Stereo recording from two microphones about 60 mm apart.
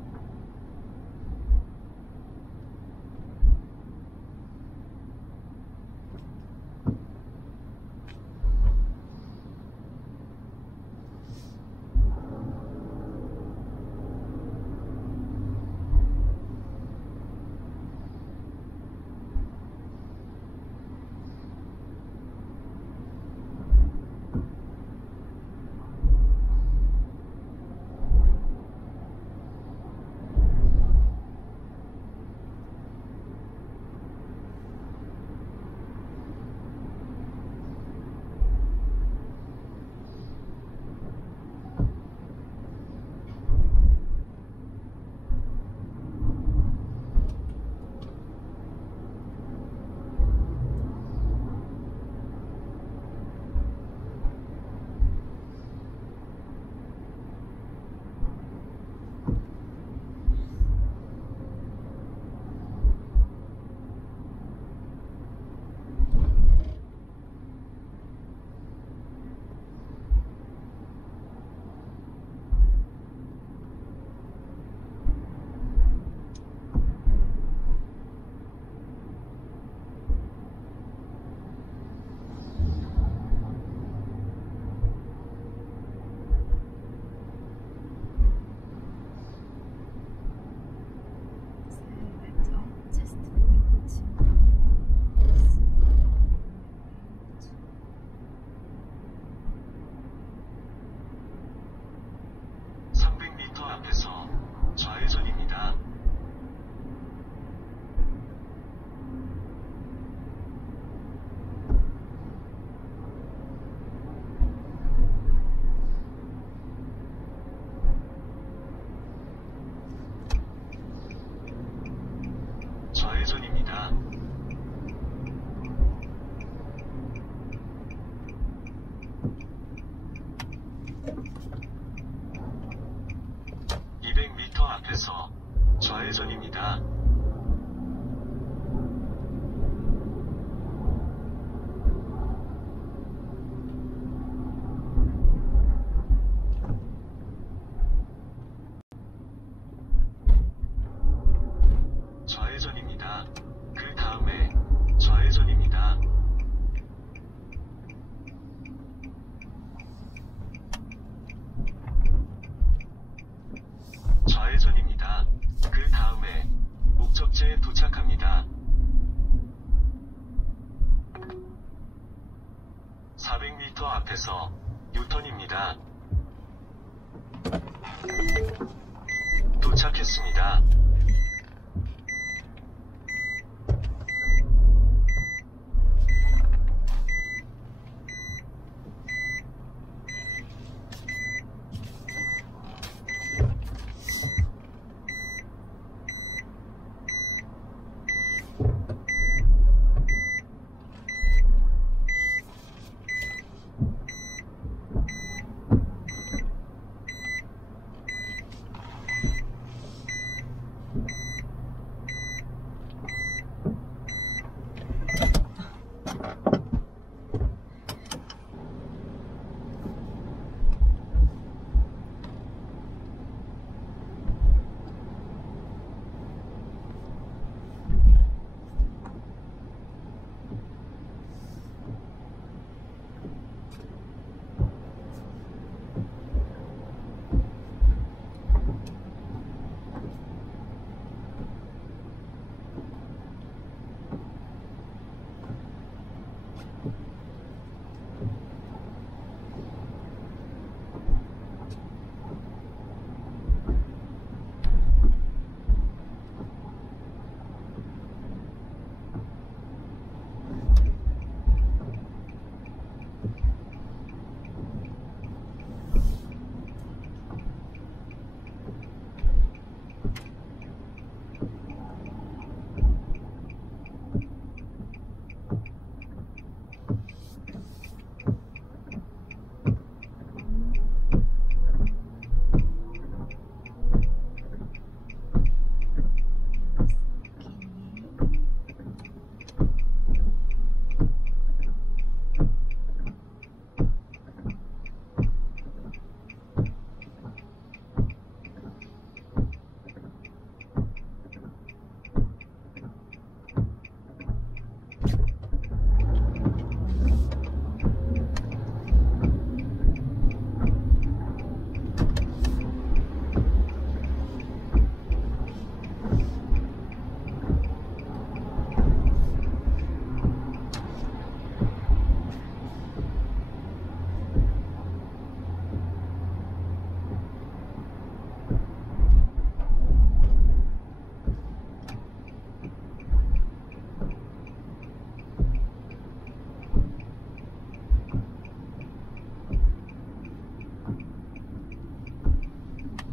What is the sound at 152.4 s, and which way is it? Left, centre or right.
Vehicle, right.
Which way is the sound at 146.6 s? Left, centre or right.
Right.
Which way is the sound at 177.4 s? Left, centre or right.
Right.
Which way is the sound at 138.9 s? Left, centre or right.
Right.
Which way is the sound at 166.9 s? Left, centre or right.
Right.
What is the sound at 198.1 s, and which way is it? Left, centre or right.
Vehicle, right.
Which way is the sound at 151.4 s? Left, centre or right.
Centre.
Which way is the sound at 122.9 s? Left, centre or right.
Right.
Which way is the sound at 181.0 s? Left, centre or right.
Right.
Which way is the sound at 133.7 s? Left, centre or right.
Right.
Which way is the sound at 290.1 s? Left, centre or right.
Right.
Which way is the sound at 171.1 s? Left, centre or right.
Right.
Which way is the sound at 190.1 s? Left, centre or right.
Right.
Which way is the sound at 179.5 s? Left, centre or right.
Right.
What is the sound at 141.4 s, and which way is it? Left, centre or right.
Vehicle, right.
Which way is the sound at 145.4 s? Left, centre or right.
Right.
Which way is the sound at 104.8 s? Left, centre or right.
Right.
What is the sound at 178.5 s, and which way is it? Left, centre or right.
Vehicle, right.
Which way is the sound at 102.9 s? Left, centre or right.
Right.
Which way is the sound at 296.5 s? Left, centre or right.
Right.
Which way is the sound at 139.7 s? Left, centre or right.
Right.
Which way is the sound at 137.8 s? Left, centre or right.
Centre.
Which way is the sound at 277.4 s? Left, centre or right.
Right.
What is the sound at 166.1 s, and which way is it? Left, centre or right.
Music, right.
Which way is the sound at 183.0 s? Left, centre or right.
Right.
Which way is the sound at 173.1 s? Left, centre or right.
Right.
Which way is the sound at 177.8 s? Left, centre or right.
Right.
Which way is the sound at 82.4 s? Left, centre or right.
Right.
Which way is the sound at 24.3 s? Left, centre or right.
Right.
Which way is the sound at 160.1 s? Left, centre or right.
Right.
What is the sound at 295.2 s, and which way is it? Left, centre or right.
Vehicle, right.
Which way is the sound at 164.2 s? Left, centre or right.
Right.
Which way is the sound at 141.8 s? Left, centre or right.
Right.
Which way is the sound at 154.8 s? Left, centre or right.
Right.